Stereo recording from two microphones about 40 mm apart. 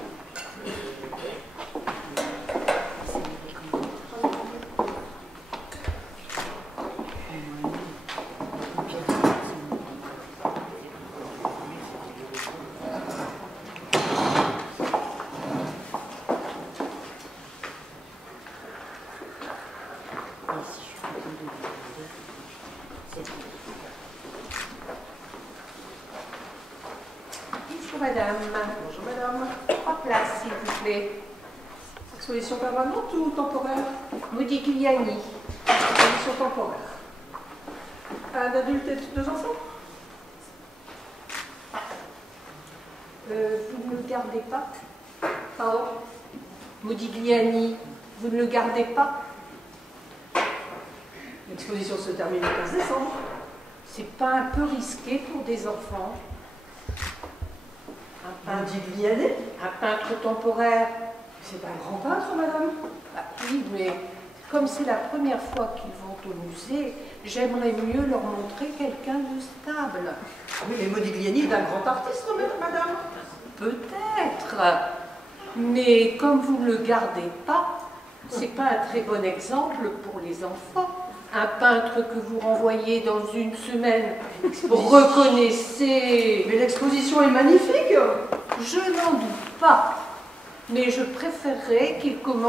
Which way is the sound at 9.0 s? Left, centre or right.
Centre.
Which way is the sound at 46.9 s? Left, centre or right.
Centre.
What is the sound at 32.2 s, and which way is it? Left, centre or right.
Speech, centre.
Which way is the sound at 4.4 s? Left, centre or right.
Centre.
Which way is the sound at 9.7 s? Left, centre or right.
Centre.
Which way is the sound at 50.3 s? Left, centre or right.
Left.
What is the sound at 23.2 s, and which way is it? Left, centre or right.
Bird, centre.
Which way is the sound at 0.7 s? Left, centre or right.
Centre.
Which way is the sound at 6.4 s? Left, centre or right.
Centre.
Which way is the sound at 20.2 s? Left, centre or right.
Centre.